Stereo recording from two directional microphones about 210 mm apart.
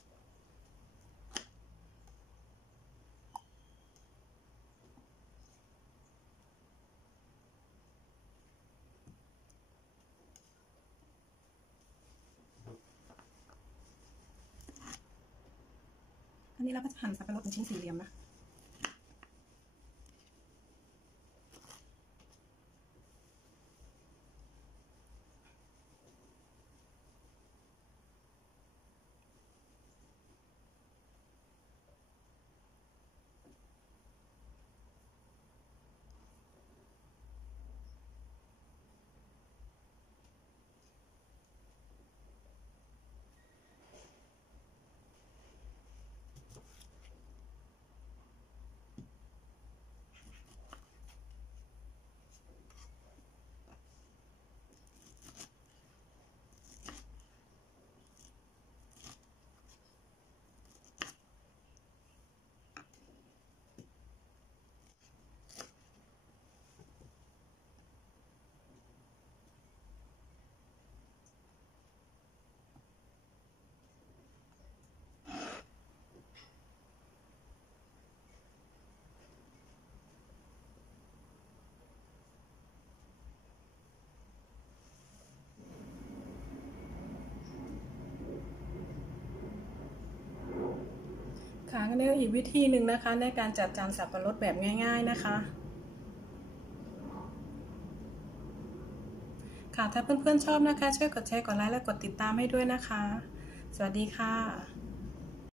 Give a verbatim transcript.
อันนี้เราก็จะหั่นสับปะรดเป็นชิ้นสี่เหลี่ยมนะค่ะก็นี่อีกวิธีหนึ่งนะคะในการจัดจานสับปะรดแบบง่ายๆนะคะค่ะถ้าเพื่อนๆชอบนะคะช่วยกดแชร์กดไลค์และกดติดตามให้ด้วยนะคะสวัสดีค่ะ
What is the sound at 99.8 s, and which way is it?
A woman's voice, 10° right (ahead or behind).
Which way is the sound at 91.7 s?
15° right (ahead or behind).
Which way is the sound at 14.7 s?
10° right (ahead or behind).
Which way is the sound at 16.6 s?
10° right (ahead or behind).